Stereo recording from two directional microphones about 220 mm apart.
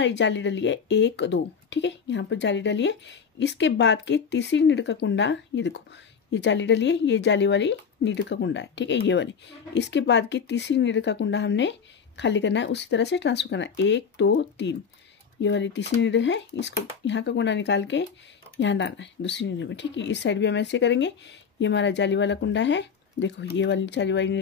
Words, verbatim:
जाली डली है एक दो, ठीक है, यहाँ पर जाली डली है। इसके बाद की तीसरी नीड का कुंडा, ये देखो ये जाली डली है, ये जाली वाली नीड का कुंडा है, ठीक है, ये वाली। इसके बाद की तीसरी नीड का कुंडा हमने खाली करना है, उसी तरह से ट्रांसफर करना है। एक दो तीन, ये वाली तीसरी नीड है, इसको यहाँ का कुंडा निकाल के यहाँ डालना है दूसरी नीड में, ठीक है। इस साइड भी हम ऐसे करेंगे। ये हमारा जाली वाला कुंडा है, देखो ये वाली जाली वाली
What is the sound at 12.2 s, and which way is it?
Speech, 55° left (ahead or behind).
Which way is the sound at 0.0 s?
55° left (ahead or behind).